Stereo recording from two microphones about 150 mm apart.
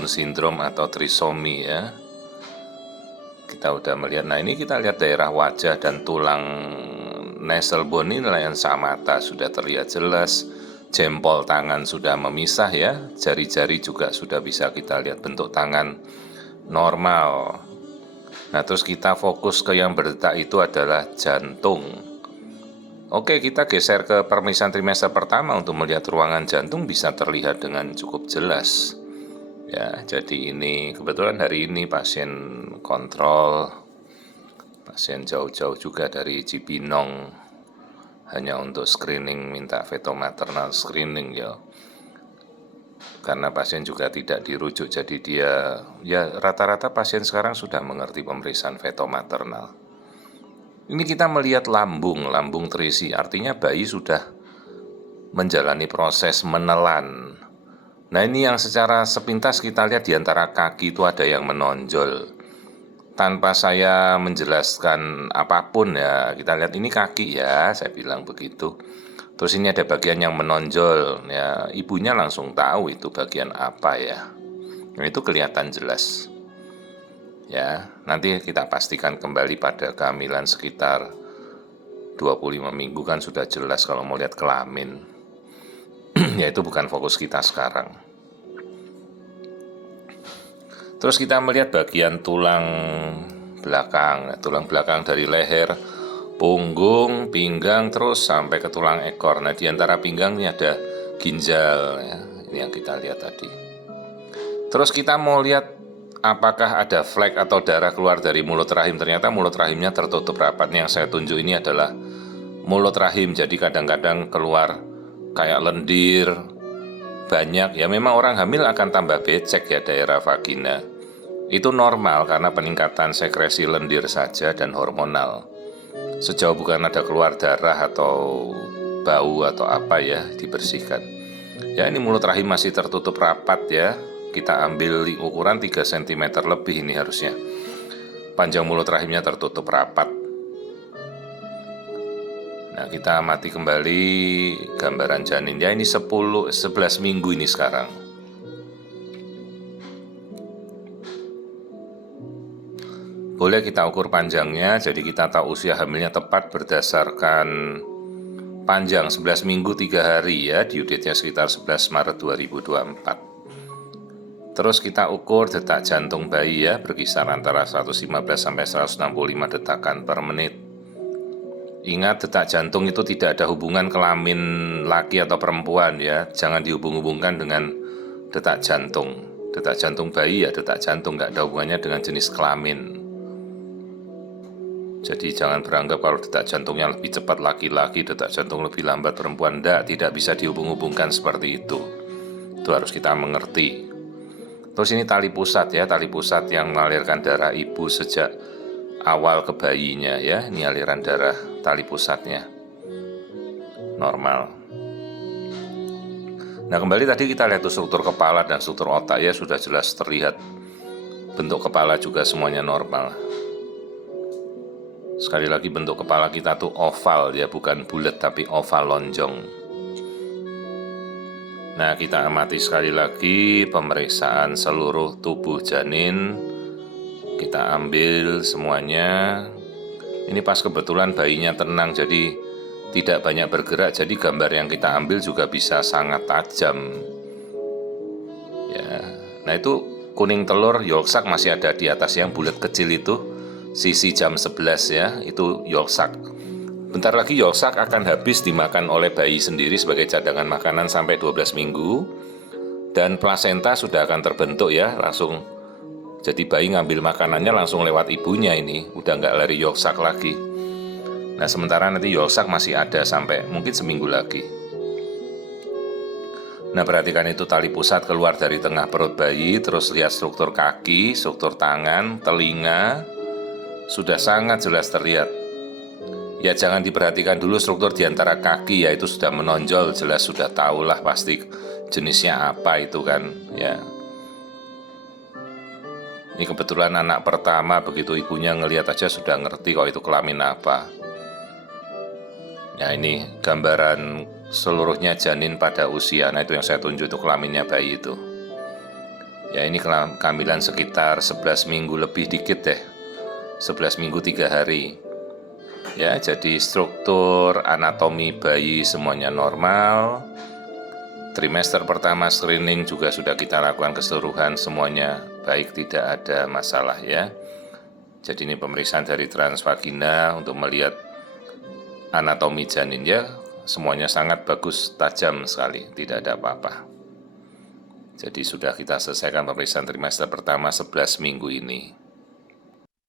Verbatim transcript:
sindrom atau trisomi ya. Kita udah melihat. Nah, ini kita lihat daerah wajah dan tulang nasal bone ini, lensa mata sudah terlihat jelas, jempol tangan sudah memisah ya, jari-jari juga sudah bisa kita lihat bentuk tangan normal. Nah, terus kita fokus ke yang berdetak itu adalah jantung. Oke, kita geser ke pemeriksaan trimester pertama untuk melihat ruangan jantung bisa terlihat dengan cukup jelas. Ya, jadi ini kebetulan hari ini pasien kontrol, pasien jauh-jauh juga dari Cibinong, hanya untuk screening, minta feto maternal screening ya. Karena pasien juga tidak dirujuk, jadi dia ya rata-rata pasien sekarang sudah mengerti pemeriksaan feto maternal. Ini kita melihat lambung, lambung terisi, artinya bayi sudah menjalani proses menelan. Nah, ini yang secara sepintas kita lihat di antara kaki itu ada yang menonjol. Tanpa saya menjelaskan apapun ya, kita lihat ini kaki ya, saya bilang begitu. Terus ini ada bagian yang menonjol, ya ibunya langsung tahu itu bagian apa ya. Nah, itu kelihatan jelas. Ya, nanti kita pastikan kembali pada kehamilan sekitar dua puluh lima minggu kan sudah jelas kalau mau lihat kelamin. Ya, itu bukan fokus kita sekarang. Terus kita melihat bagian tulang belakang, tulang belakang dari leher, punggung, pinggang, terus sampai ke tulang ekor. Nah, di antara pinggang ini ada ginjal ya. Ini yang kita lihat tadi. Terus kita mau lihat apakah ada flek atau darah keluar dari mulut rahim. Ternyata mulut rahimnya tertutup rapat. Yang saya tunjuk ini adalah mulut rahim. Jadi kadang-kadang keluar kayak lendir banyak ya. Memang orang hamil akan tambah becek ya daerah vagina. Itu normal karena peningkatan sekresi lendir saja dan hormonal. Sejauh bukan ada keluar darah atau bau atau apa ya, dibersihkan. Ya, ini mulut rahim masih tertutup rapat ya. Kita ambil ukuran tiga sentimeter lebih ini harusnya. Panjang mulut rahimnya tertutup rapat. Nah, kita amati kembali gambaran janin. Ya, ini sepuluh sebelas minggu ini sekarang. Boleh kita ukur panjangnya, jadi kita tahu usia hamilnya tepat berdasarkan panjang sebelas minggu tiga hari ya, due date-nya sekitar sebelas Maret dua ribu dua puluh empat. Terus kita ukur detak jantung bayi ya, berkisar antara seratus lima belas sampai seratus enam puluh lima detakan per menit. Ingat, detak jantung itu tidak ada hubungan kelamin laki atau perempuan ya, jangan dihubung-hubungkan dengan detak jantung. Detak jantung bayi ya detak jantung, nggak ada hubungannya dengan jenis kelamin. Jadi jangan beranggap kalau detak jantungnya lebih cepat laki-laki, detak jantung lebih lambat perempuan. Tidak, tidak bisa dihubung-hubungkan seperti itu. Itu harus kita mengerti. Terus ini tali pusat ya, tali pusat yang mengalirkan darah ibu sejak awal ke bayinya ya. Ini aliran darah tali pusatnya normal. Nah kembali tadi kita lihat tuh struktur kepala dan struktur otak ya, sudah jelas terlihat. Bentuk kepala juga semuanya normal. Sekali lagi bentuk kepala kita tuh oval ya, bukan bulat tapi oval lonjong. Nah kita amati sekali lagi pemeriksaan seluruh tubuh janin. Kita ambil semuanya. Ini pas kebetulan bayinya tenang, jadi tidak banyak bergerak. Jadi gambar yang kita ambil juga bisa sangat tajam ya. Nah itu kuning telur yolk sac masih ada di atas yang bulat kecil itu. Sisi jam sebelas ya, itu yolk sac. Bentar lagi yolk sac akan habis dimakan oleh bayi sendiri sebagai cadangan makanan sampai dua belas minggu. Dan plasenta sudah akan terbentuk ya, langsung. Jadi bayi ngambil makanannya langsung lewat ibunya ini, udah nggak lari yolk sac lagi. Nah sementara nanti yolk sac masih ada sampai mungkin seminggu lagi. Nah perhatikan itu tali pusat keluar dari tengah perut bayi. Terus lihat struktur kaki, struktur tangan, telinga. Sudah sangat jelas terlihat. Ya jangan diperhatikan dulu struktur di antara kaki ya, itu sudah menonjol, jelas sudah tahulah pasti jenisnya apa itu kan ya. Ini kebetulan anak pertama, begitu ibunya ngelihat aja sudah ngerti kok itu kelamin apa. Ya ini gambaran seluruhnya janin pada usia. Nah itu yang saya tunjuk itu kelaminnya bayi itu. Ya ini kehamilan sekitar sebelas minggu lebih dikit deh. sebelas minggu tiga hari. Ya, jadi struktur anatomi bayi semuanya normal. Trimester pertama screening juga sudah kita lakukan keseluruhan, semuanya baik, tidak ada masalah ya. Jadi ini pemeriksaan dari transvagina untuk melihat anatomi janin ya. Semuanya sangat bagus, tajam sekali, tidak ada apa-apa. Jadi sudah kita selesaikan pemeriksaan trimester pertama sebelas minggu ini.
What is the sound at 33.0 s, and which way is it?
Speech, 30° right (ahead or behind).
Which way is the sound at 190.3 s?
30° right (ahead or behind).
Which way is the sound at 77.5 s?
25° right (ahead or behind).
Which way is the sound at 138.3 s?
25° right (ahead or behind).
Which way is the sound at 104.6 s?
30° right (ahead or behind).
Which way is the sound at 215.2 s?
30° right (ahead or behind).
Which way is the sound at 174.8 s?
25° right (ahead or behind).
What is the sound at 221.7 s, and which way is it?
Speech, 35° right (ahead or behind).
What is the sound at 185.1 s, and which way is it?
Speech, 30° right (ahead or behind).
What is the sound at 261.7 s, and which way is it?
Speech, 20° right (ahead or behind).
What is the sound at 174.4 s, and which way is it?
Speech, 10° right (ahead or behind).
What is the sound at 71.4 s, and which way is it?
Speech, 25° right (ahead or behind).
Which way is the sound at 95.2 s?
35° right (ahead or behind).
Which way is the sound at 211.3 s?
25° right (ahead or behind).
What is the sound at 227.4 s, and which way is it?
Speech, 35° right (ahead or behind).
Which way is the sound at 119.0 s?
30° right (ahead or behind).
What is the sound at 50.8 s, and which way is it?
Speech, 20° right (ahead or behind).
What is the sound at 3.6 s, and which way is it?
Speech, 25° right (ahead or behind).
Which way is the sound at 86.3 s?
25° right (ahead or behind).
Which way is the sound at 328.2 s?
25° right (ahead or behind).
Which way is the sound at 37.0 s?
10° right (ahead or behind).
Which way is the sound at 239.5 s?
25° right (ahead or behind).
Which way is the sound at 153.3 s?
25° right (ahead or behind).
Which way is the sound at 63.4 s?
25° right (ahead or behind).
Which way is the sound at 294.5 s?
20° right (ahead or behind).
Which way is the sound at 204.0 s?
35° right (ahead or behind).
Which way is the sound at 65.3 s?
25° right (ahead or behind).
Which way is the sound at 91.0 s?
25° right (ahead or behind).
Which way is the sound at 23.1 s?
25° right (ahead or behind).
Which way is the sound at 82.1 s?
20° right (ahead or behind).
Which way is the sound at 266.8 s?
25° right (ahead or behind).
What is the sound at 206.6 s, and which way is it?
Speech, 25° right (ahead or behind).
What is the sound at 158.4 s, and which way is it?
Speech, 25° right (ahead or behind).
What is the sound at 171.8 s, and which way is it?
Speech, 25° right (ahead or behind).